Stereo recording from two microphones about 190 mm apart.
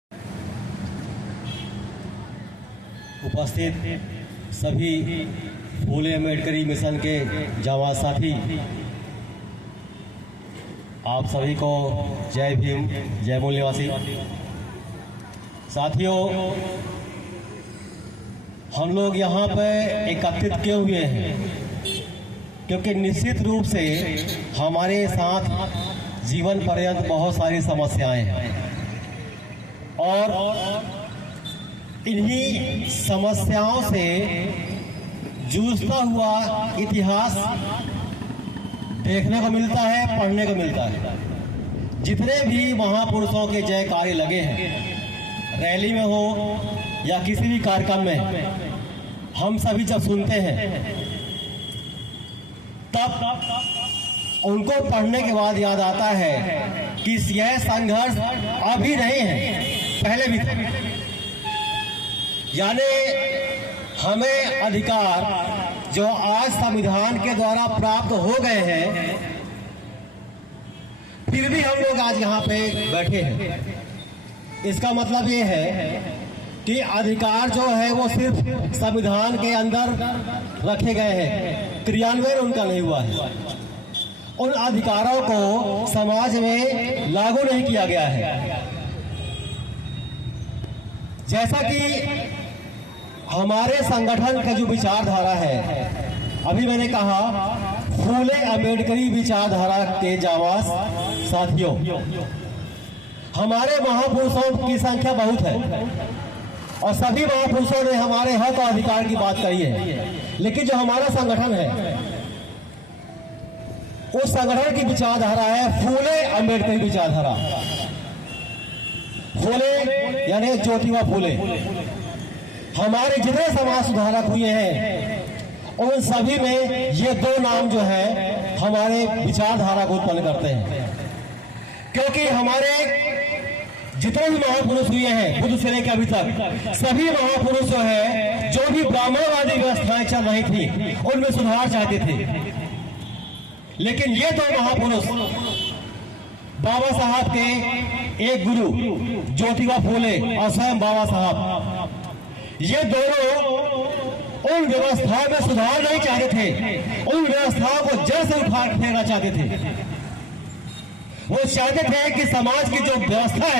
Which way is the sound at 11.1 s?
35° right (ahead or behind).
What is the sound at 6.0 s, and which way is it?
A man's voice, 35° right (ahead or behind).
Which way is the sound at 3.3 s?
35° right (ahead or behind).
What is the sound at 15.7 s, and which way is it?
A man's voice, 35° right (ahead or behind).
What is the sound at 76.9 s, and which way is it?
A man's voice, 40° right (ahead or behind).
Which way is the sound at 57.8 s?
40° right (ahead or behind).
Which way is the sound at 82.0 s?
40° right (ahead or behind).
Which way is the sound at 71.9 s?
45° right (ahead or behind).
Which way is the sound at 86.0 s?
20° right (ahead or behind).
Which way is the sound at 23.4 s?
40° right (ahead or behind).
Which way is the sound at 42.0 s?
40° right (ahead or behind).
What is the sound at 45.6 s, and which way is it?
A man's voice, 35° right (ahead or behind).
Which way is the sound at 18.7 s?
40° right (ahead or behind).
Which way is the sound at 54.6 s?
40° right (ahead or behind).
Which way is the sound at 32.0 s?
40° right (ahead or behind).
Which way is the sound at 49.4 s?
35° right (ahead or behind).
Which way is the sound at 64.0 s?
30° right (ahead or behind).